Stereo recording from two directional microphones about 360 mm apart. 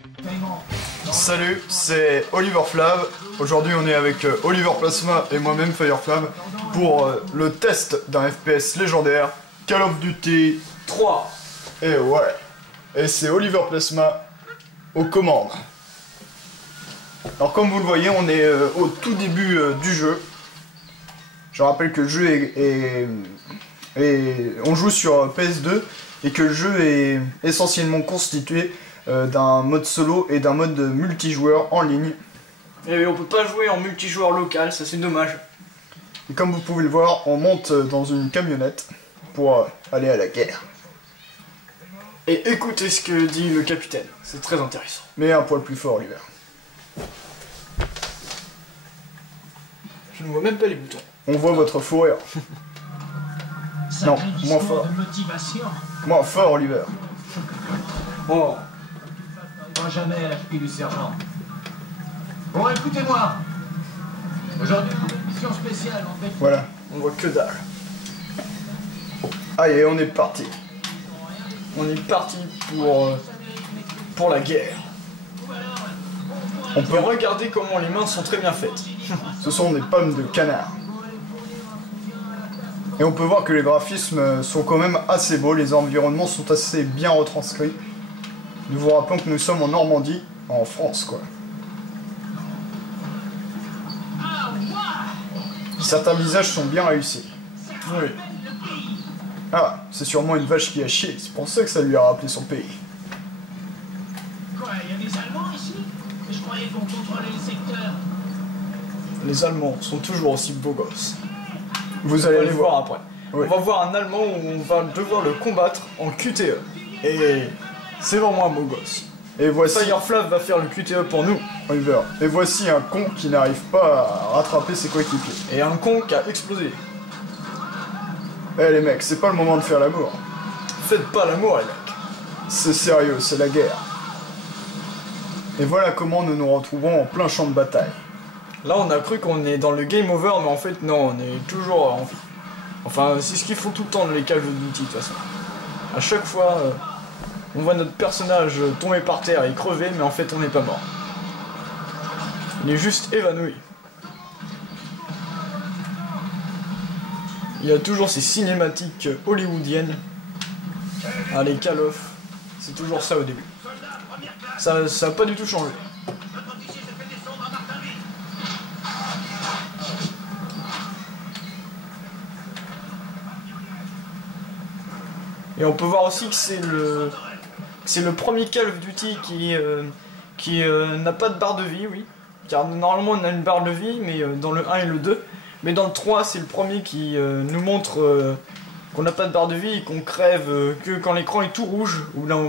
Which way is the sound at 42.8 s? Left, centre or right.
Centre.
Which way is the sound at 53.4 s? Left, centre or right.
Centre.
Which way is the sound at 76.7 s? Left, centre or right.
Centre.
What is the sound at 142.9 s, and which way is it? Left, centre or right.
Speech, centre.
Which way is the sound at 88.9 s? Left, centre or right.
Centre.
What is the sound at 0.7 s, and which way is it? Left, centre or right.
Speech, centre.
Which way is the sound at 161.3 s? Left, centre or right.
Centre.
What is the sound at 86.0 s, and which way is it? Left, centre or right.
Speech, left.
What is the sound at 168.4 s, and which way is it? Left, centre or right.
Music, centre.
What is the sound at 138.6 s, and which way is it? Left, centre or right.
Speech, centre.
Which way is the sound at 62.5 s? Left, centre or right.
Centre.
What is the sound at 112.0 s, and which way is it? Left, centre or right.
Speech, centre.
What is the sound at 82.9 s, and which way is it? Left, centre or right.
Speech, centre.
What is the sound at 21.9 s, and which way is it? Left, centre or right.
Speech, centre.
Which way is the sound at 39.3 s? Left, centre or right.
Centre.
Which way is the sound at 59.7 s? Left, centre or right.
Centre.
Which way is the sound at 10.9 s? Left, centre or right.
Centre.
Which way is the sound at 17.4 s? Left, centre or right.
Centre.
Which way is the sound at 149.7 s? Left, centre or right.
Centre.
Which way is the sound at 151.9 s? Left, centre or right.
Centre.